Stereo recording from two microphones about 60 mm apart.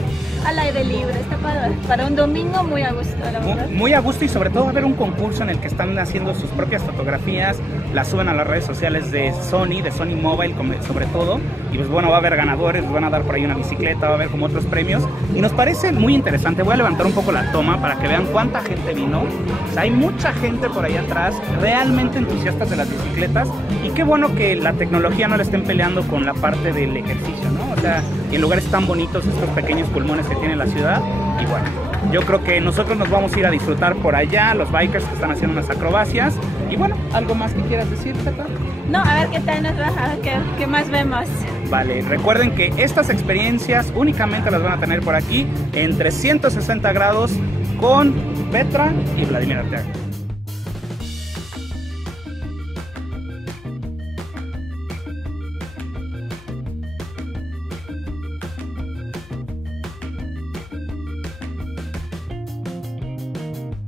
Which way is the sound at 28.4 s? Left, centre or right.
Right.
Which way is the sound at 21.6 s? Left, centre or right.
Right.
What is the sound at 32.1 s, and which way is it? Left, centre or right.
Speech, right.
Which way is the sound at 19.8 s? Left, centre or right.
Centre.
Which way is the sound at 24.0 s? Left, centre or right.
Right.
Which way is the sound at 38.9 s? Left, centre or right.
Centre.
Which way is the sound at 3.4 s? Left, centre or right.
Right.